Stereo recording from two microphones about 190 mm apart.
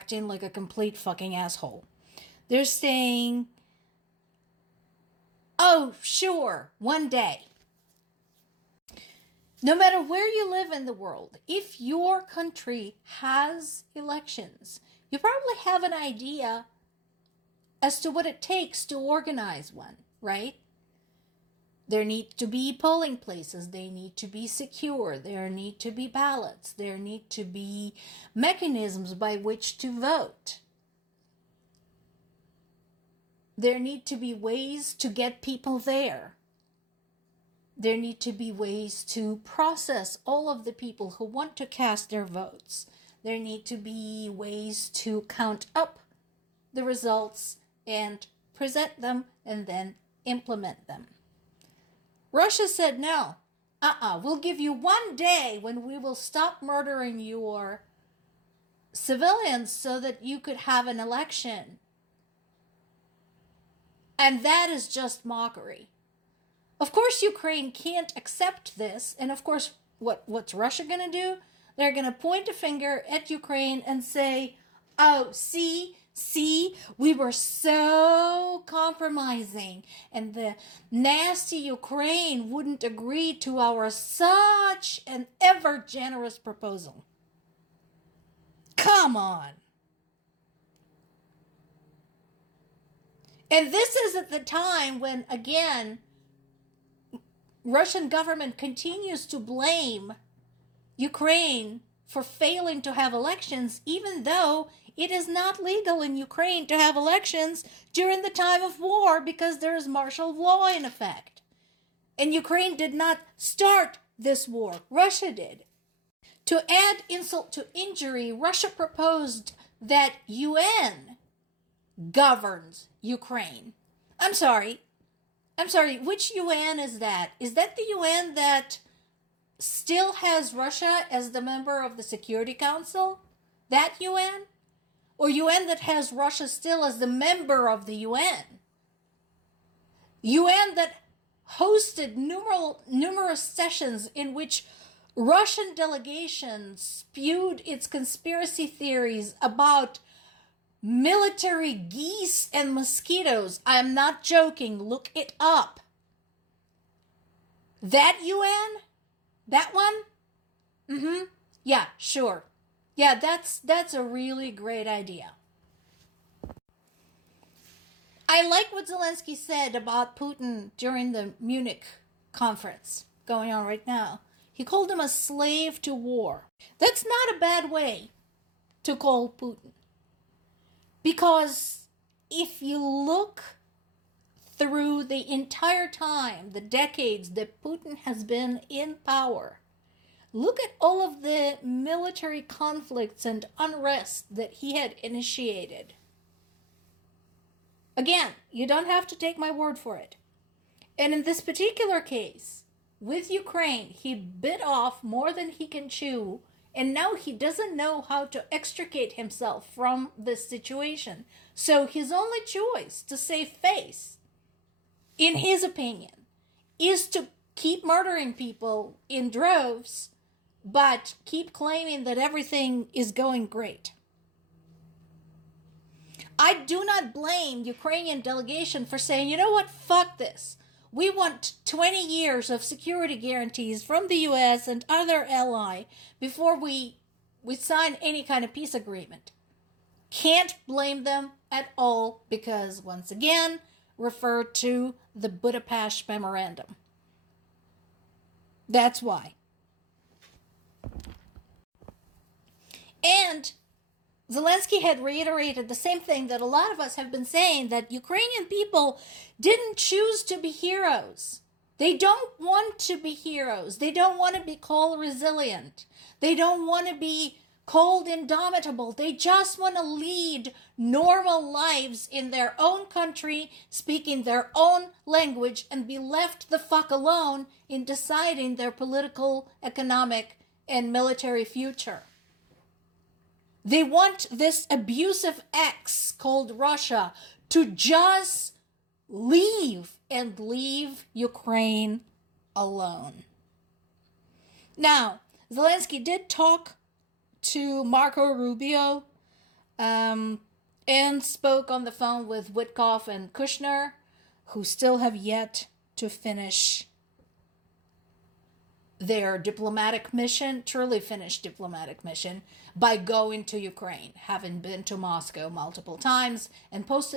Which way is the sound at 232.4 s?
20° right (ahead or behind).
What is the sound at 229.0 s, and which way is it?
Speech, 40° right (ahead or behind).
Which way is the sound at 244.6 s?
40° right (ahead or behind).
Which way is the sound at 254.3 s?
40° right (ahead or behind).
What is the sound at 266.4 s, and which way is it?
Speech, 20° right (ahead or behind).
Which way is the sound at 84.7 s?
40° right (ahead or behind).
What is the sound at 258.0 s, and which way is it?
A woman's voice, 35° right (ahead or behind).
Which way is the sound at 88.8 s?
55° right (ahead or behind).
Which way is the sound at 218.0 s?
45° right (ahead or behind).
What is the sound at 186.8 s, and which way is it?
A woman's voice, 45° right (ahead or behind).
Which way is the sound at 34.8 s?
20° right (ahead or behind).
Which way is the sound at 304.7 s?
50° right (ahead or behind).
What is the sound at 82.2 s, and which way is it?
Speech, 40° right (ahead or behind).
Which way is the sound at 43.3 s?
45° right (ahead or behind).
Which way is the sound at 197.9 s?
35° right (ahead or behind).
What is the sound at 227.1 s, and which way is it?
A woman's voice, 30° right (ahead or behind).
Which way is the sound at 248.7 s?
50° right (ahead or behind).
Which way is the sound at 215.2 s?
45° right (ahead or behind).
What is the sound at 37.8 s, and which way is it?
Speech, 40° right (ahead or behind).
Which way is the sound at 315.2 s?
25° right (ahead or behind).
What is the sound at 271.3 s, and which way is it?
Speech, 25° right (ahead or behind).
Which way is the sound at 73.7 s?
45° right (ahead or behind).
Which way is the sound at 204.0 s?
45° right (ahead or behind).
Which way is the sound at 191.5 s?
45° right (ahead or behind).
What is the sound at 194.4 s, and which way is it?
Speech, 45° right (ahead or behind).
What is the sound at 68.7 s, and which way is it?
Speech, 40° right (ahead or behind).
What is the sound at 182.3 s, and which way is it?
A child's voice, 45° right (ahead or behind).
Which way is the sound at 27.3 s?
40° right (ahead or behind).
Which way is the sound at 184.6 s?
40° right (ahead or behind).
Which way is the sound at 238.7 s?
20° right (ahead or behind).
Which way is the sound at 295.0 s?
45° right (ahead or behind).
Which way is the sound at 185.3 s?
25° right (ahead or behind).